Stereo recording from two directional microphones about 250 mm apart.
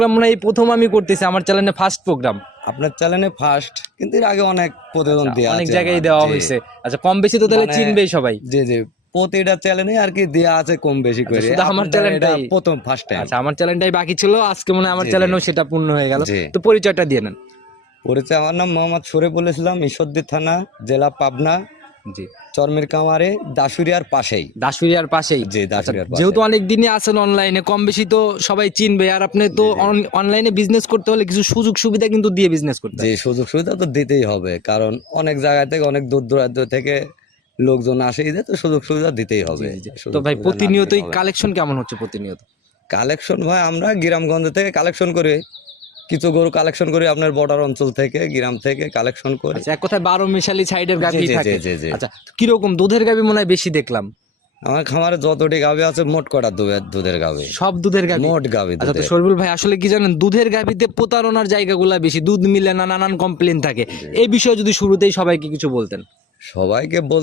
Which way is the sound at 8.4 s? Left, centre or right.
Left.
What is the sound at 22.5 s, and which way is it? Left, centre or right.
Speech, left.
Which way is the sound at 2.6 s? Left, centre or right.
Left.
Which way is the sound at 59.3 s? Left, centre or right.
Left.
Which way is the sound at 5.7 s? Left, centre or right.
Centre.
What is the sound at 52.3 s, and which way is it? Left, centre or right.
A man's voice, left.